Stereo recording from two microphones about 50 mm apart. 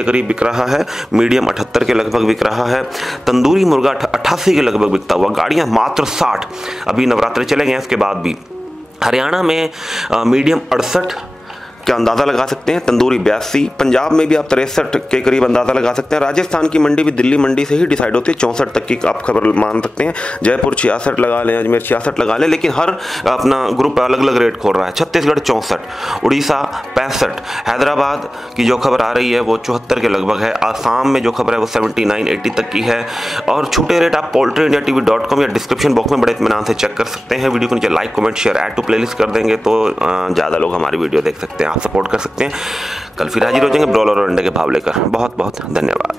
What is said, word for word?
करीब बिक रहा है, मीडियम अठहत्तर के लगभग बिक रहा है, तंदूरी मुर्गा अट्ठासी के लगभग बिकता हुआ, गाड़ियां मात्र साठ, अभी नवरात्रे चले गए इसके बाद भी। हरियाणा में आ, मीडियम अड़सठ का अंदाज़ा लगा सकते हैं, तंदूरी बयासी, पंजाब में भी आप तिरसठ के करीब अंदाज़ा लगा सकते हैं। राजस्थान की मंडी भी दिल्ली मंडी से ही डिसाइड होती है, चौंसठ तक की आप खबर मान सकते हैं। जयपुर छियासठ लगा लें, अजमेर छियासठ लगा लें, लेकिन हर अपना ग्रुप अलग अलग रेट खोल रहा है। छत्तीसगढ़ चौंसठ, उड़ीसा पैंसठ, हैदराबाद की जो खबर आ रही है वो चौहत्तर के लगभग है, आसाम में जो खबर है वो सेवेंटी नाइन एटी तक की है। और छूटे रेट आप poultry India TV dot com या डिस्क्रिप्शन बॉक्स में बड़े इत्मीनान से चेक कर सकते हैं। वीडियो को नीचे like comment share add to playlist कर देंगे तो ज़्यादा लोग हमारी वीडियो देख सकते हैं, आप सपोर्ट कर सकते हैं। कल फिर हाजिर हो जाएंगे ब्रॉयलर और अंडे के भाव लेकर। बहुत बहुत धन्यवाद।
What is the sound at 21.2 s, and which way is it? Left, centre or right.
Speech, left.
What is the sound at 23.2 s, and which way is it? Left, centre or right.
Speech, centre.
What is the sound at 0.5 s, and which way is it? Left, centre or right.
A man's voice, centre.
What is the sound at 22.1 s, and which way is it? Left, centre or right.
A man's voice, centre.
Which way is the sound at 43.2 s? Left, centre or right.
Centre.